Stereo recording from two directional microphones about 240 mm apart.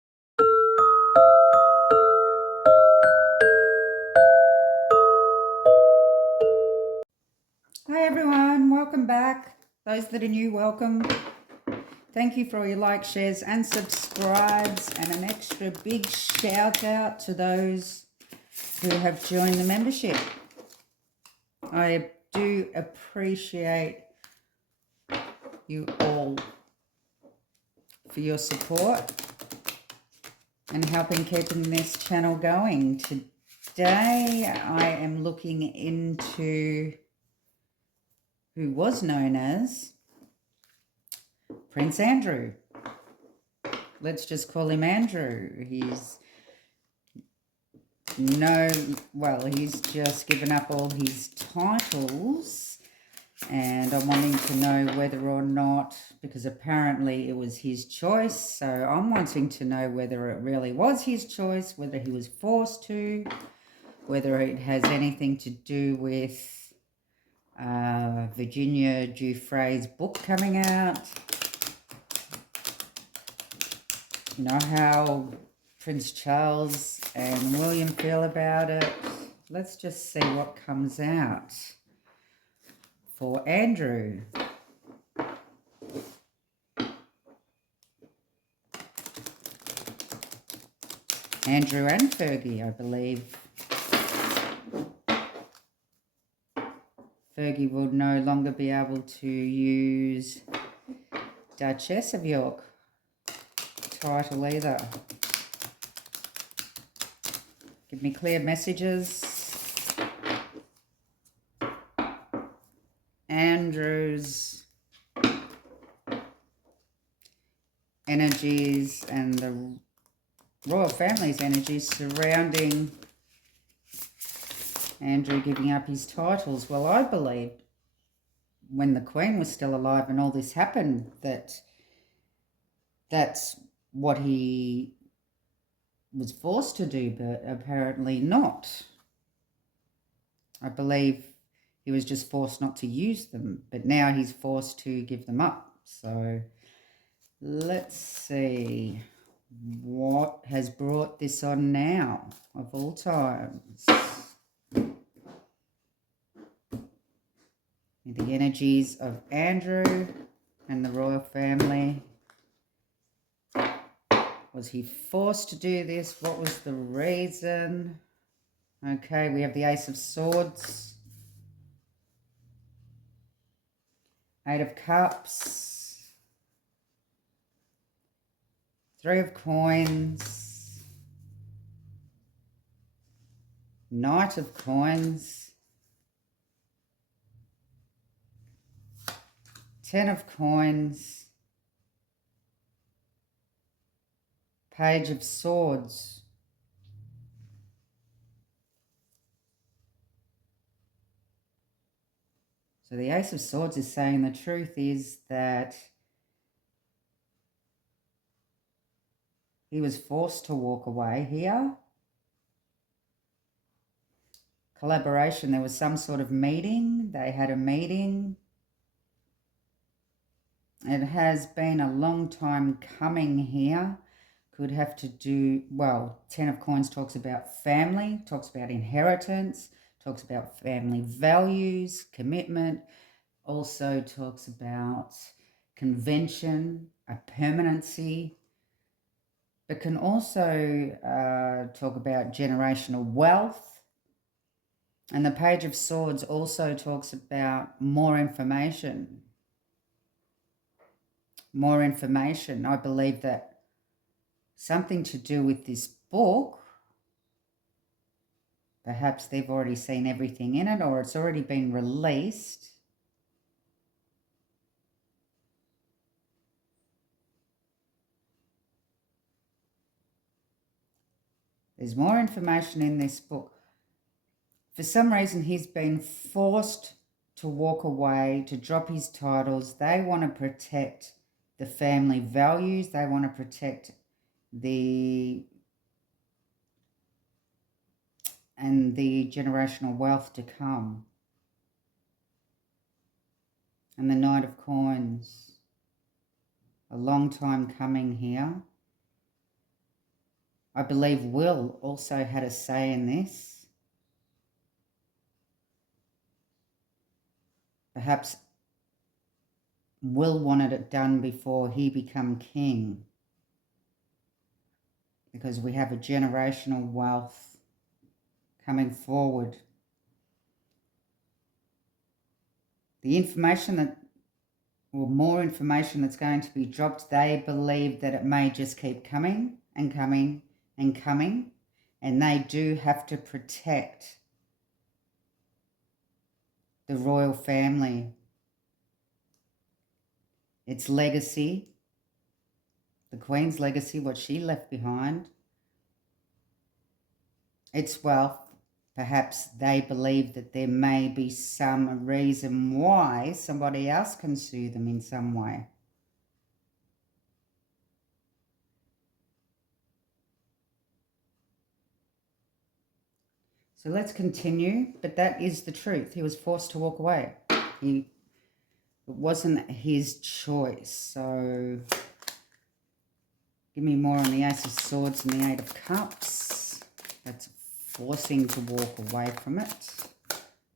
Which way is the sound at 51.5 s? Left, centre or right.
Right.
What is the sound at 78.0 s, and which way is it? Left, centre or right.
Speech, right.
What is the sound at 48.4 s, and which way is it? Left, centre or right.
Speech, right.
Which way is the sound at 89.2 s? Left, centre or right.
Centre.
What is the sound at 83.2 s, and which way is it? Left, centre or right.
Speech, right.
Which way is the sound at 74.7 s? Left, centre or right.
Right.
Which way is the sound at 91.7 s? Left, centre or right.
Right.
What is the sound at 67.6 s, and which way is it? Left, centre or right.
Speech, right.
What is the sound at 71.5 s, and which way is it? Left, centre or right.
Typewriter, centre.